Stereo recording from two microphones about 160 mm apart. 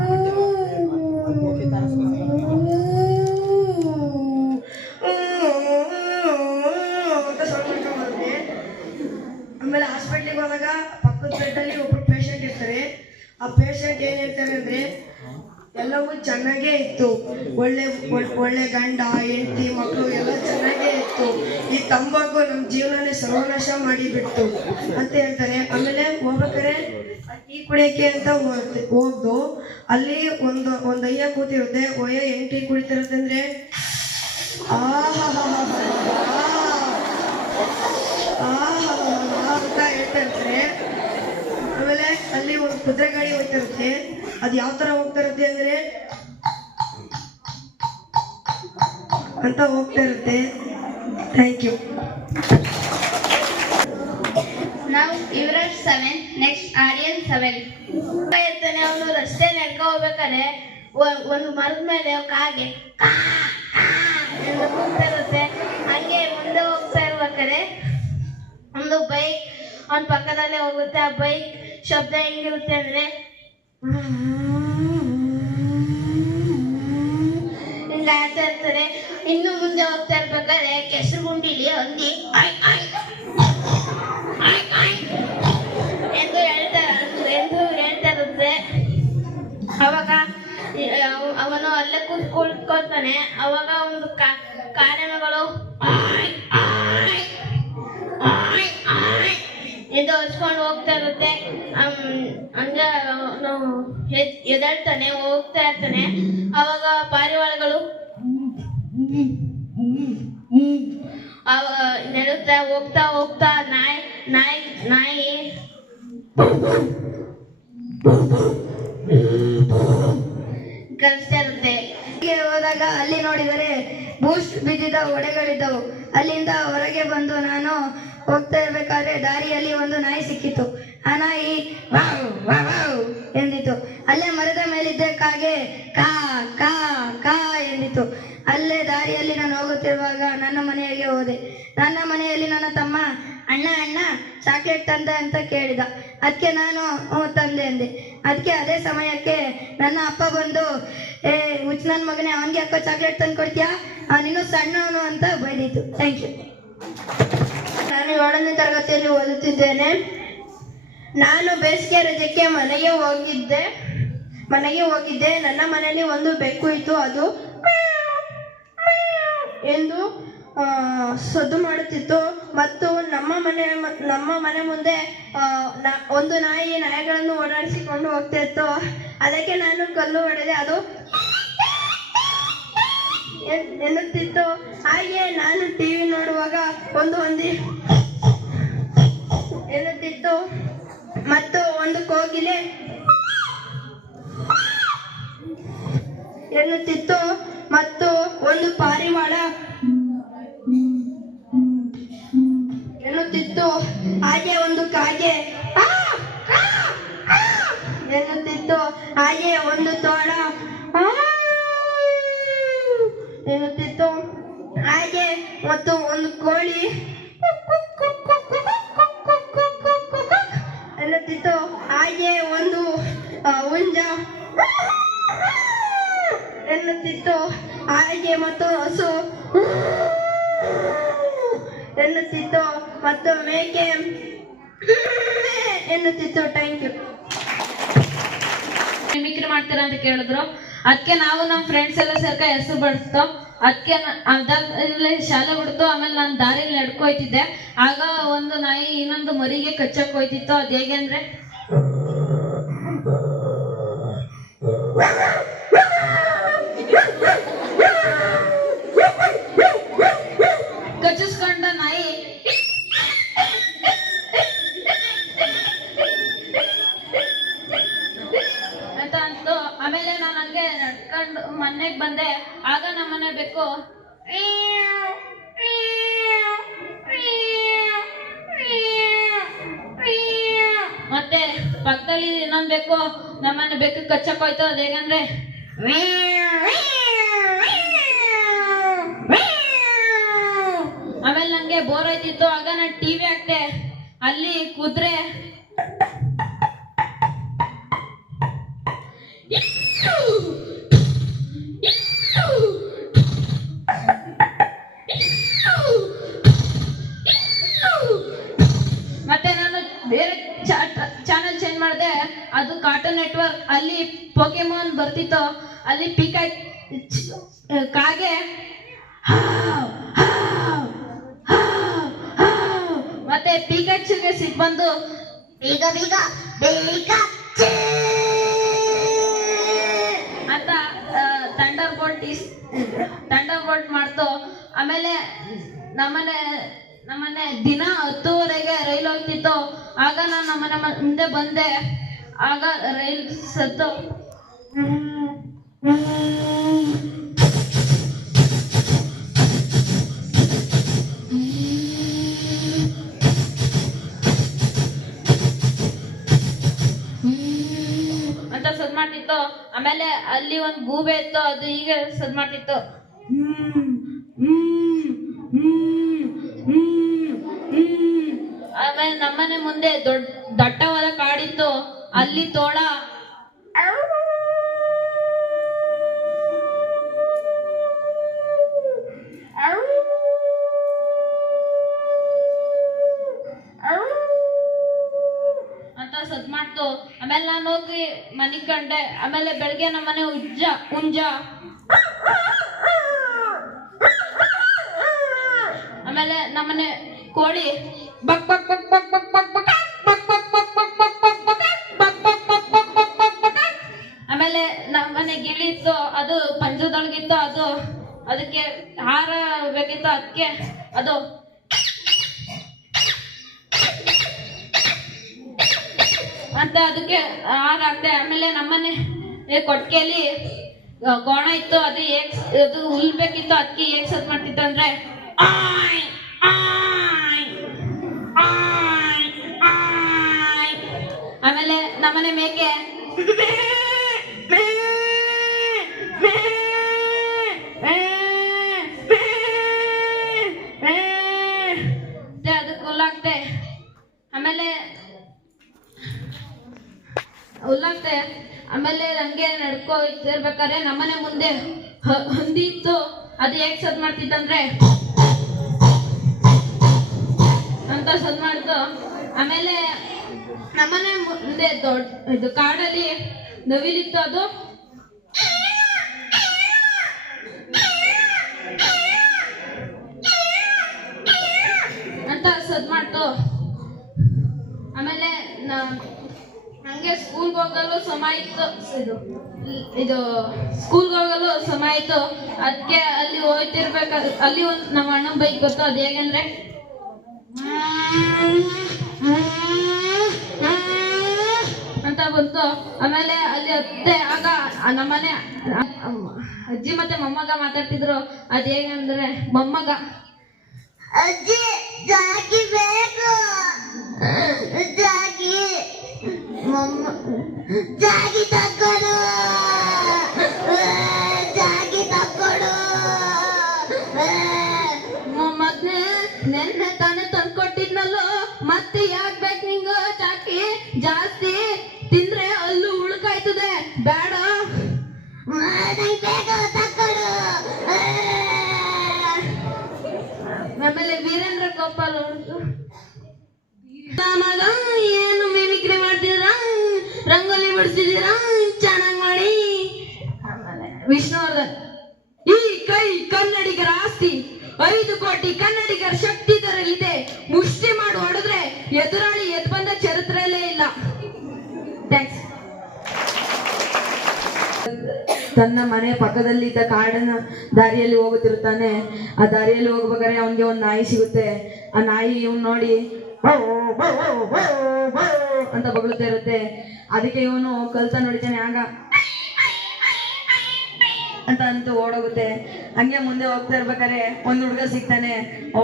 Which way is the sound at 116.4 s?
25° right (ahead or behind).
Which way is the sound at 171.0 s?
20° right (ahead or behind).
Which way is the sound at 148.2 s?
20° right (ahead or behind).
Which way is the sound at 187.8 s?
20° right (ahead or behind).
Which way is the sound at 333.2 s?
20° right (ahead or behind).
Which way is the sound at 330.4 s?
20° right (ahead or behind).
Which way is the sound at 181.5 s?
20° right (ahead or behind).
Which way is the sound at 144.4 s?
20° right (ahead or behind).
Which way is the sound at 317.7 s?
20° right (ahead or behind).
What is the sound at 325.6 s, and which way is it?
A woman's voice, 20° right (ahead or behind).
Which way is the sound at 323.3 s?
20° right (ahead or behind).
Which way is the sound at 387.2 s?
30° right (ahead or behind).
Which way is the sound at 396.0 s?
30° right (ahead or behind).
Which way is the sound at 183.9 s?
20° right (ahead or behind).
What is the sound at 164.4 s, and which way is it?
Speech, 20° right (ahead or behind).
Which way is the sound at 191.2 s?
20° right (ahead or behind).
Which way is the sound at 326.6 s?
20° right (ahead or behind).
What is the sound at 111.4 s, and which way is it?
A woman's voice, 30° right (ahead or behind).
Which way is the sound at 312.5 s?
15° right (ahead or behind).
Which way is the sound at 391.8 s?
30° right (ahead or behind).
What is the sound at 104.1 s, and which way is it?
A woman's voice, 30° right (ahead or behind).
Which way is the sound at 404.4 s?
30° right (ahead or behind).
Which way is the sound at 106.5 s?
30° right (ahead or behind).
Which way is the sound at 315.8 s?
20° right (ahead or behind).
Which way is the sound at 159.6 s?
20° right (ahead or behind).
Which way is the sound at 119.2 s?
20° right (ahead or behind).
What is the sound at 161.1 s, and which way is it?
Speech, 20° right (ahead or behind).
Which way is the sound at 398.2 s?
30° right (ahead or behind).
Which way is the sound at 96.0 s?
30° right (ahead or behind).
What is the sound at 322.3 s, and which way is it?
Gasp, 20° right (ahead or behind).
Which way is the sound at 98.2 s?
30° right (ahead or behind).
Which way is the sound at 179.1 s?
20° right (ahead or behind).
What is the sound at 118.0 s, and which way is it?
Wild animals, 25° right (ahead or behind).